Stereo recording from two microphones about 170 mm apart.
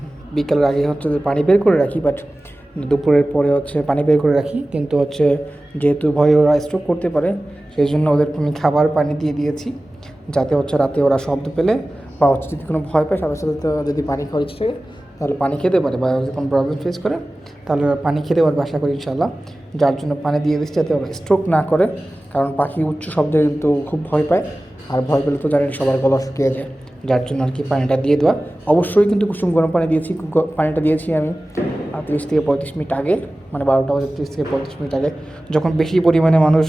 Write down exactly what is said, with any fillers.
বিকালের আগে হচ্ছে পানি বের করে রাখি, বাট দুপুরের পরে হচ্ছে পানি বের করে রাখি, কিন্তু হচ্ছে যেহেতু ভয়ে ওরা স্ট্রোক করতে পারে সেই জন্য ওদেরকে আমি খাবার পানি দিয়ে দিয়েছি, যাতে হচ্ছে রাতে ওরা শব্দ পেলে বা হচ্ছে যদি কোনো ভয় পায় সাথে সাথে যদি পানি খাওয়ার ইচ্ছে তাহলে পানি খেতে পারে, বা যদি কোনো প্রবলেম ফেস করে তাহলে পানি খেতে পারবে আশা করি ইনশাল্লাহ। যার জন্য পানি দিয়ে দিচ্ছি যাতে ওরা স্ট্রোক না করে, কারণ পাখি উচ্চ শব্দে কিন্তু খুব ভয় পায়, আর ভয় পেলে তো জানেন সবার গলা শুকিয়ে যায়, যার জন্য আর কি পানিটা দিয়ে দেওয়া। অবশ্যই কিন্তু কুসুম গরম পানি দিয়েছি, পানিটা দিয়েছি আমি তিরিশ থেকে পঁয়ত্রিশ মিনিট আগে, মানে বারোটা বাজে তিরিশ থেকে পঁয়ত্রিশ মিনিট আগে, যখন বেশি পরিমাণে মানুষ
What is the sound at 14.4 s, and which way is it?
Speech, 35° left (ahead or behind).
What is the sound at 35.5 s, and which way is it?
Speech, centre (ahead or behind).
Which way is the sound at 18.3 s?
Centre (ahead or behind).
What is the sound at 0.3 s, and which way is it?
Speech, centre (ahead or behind).